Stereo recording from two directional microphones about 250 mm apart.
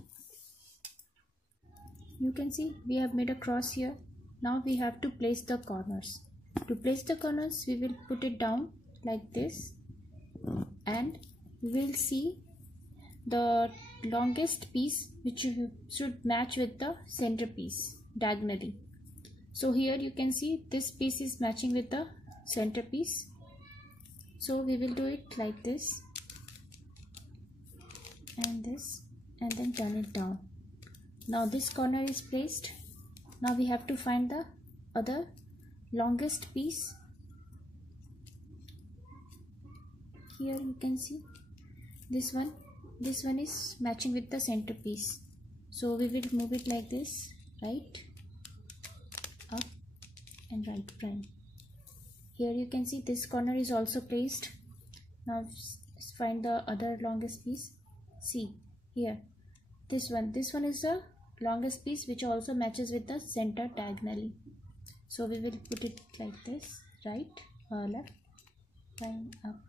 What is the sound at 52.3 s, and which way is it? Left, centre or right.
A woman's voice, centre.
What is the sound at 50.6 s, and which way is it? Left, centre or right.
A woman's voice, centre.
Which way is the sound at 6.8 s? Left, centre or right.
Centre.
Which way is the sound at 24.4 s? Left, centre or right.
Centre.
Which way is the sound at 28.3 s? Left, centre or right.
Centre.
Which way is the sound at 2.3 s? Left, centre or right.
Centre.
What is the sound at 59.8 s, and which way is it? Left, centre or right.
A woman's voice, centre.